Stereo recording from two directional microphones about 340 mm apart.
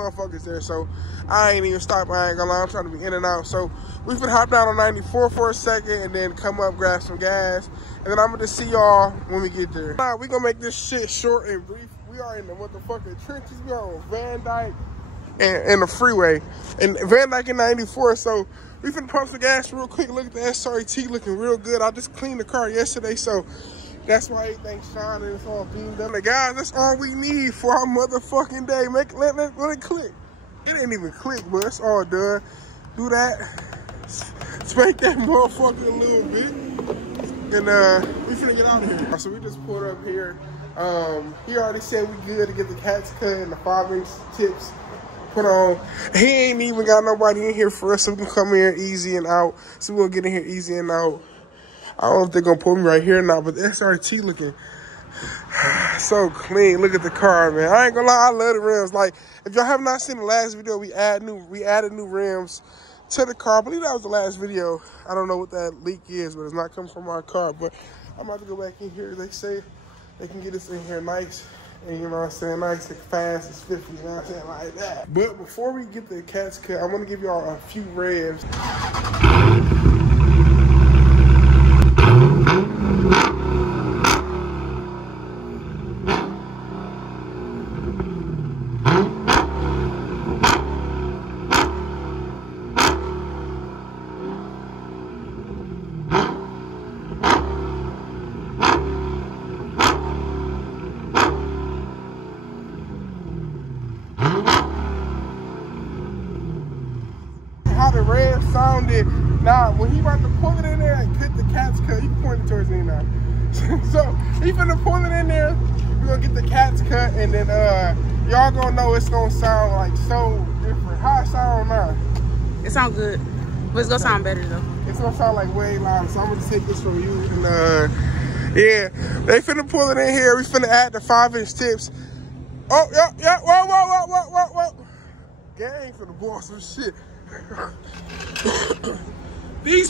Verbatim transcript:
motherfuckers there, so I ain't even stop. I ain't gonna lie, I'm trying to be in and out. So we finna hop down on ninety-four for a second and then come up, grab some gas, and then I'm gonna just see y'all when we get there. All right, we gonna make this shit short and brief. We are in the motherfucking trenches. We are on Van Dyke and, and the freeway, and Van Dyke and ninety-four. So we finna pump some gas real quick. Look at the S R T looking real good. I just cleaned the car yesterday, so that's why everything's shining. It's all beamed up. Guys, that's all we need for our motherfucking day. Make let, let, let it click. It ain't even click, but it's all done. Do that. Spank that motherfucker a little bit. And uh, we finna get out of here. So we just pulled up here. Um, he already said we good to get the cats cut and the five inch tips put on. He ain't even got nobody in here for us, so we can come in easy and out. So we'll get in here easy and out. I don't know if they're gonna pull me right here or not, but the S R T looking so clean. Look at the car, man. I ain't gonna lie, I love the rims. Like, if y'all have not seen the last video, we add new we added new rims to the car. I believe that was the last video. I don't know what that leak is, but it's not coming from our car. But I'm about to go back in here. They say they can get us in here nice, and you know what I'm saying, nice and fast as fifty, you know what I'm saying, like that. But before we get the cats cut, I want to give y'all a few revs. The rev sounded. Now, when he about to pull it in there and cut the cat's cut, he pointed towards me now. So he finna pull it in there. We're gonna get the cat's cut, and then uh, y'all gonna know it's gonna sound like so different. How it sound now? It sound good, but it's gonna sound better though. It's gonna sound like way louder. So I'm gonna take this from you, and uh, yeah, they finna pull it in here. We finna add the five inch tips. Oh yeah, yeah. Whoa, whoa, whoa, whoa, whoa, whoa. Gang finna blow some shit. These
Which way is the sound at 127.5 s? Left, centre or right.
Centre.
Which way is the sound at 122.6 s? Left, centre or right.
Centre.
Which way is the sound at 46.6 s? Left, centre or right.
Centre.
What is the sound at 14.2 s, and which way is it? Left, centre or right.
Speech, centre.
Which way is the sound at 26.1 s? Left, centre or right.
Centre.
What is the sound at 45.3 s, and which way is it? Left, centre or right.
Speech, centre.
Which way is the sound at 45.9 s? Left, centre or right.
Left.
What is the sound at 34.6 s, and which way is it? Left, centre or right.
Speech, centre.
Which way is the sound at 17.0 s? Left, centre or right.
Centre.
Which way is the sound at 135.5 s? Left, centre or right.
Centre.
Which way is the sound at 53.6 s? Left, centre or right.
Centre.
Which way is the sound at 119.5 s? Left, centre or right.
Centre.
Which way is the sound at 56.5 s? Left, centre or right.
Centre.